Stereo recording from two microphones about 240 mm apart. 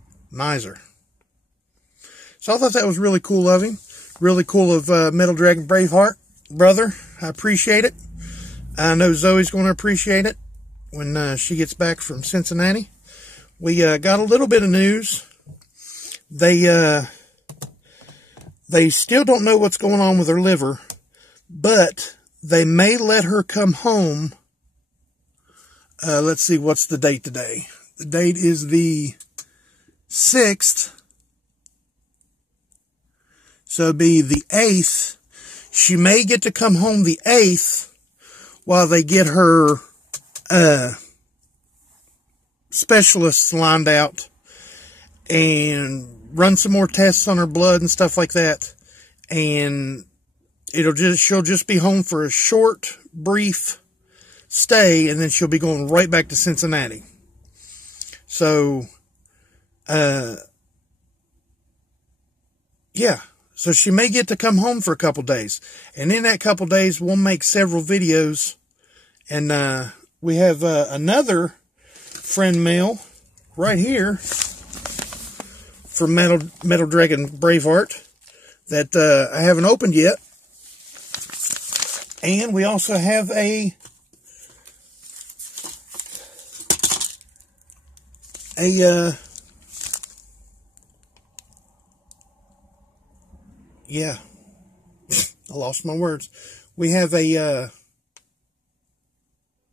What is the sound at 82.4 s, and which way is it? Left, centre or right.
Speech, centre.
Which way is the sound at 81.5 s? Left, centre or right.
Centre.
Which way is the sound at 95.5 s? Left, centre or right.
Centre.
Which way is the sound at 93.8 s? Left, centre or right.
Centre.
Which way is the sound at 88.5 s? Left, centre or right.
Centre.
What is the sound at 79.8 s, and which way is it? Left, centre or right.
Speech, centre.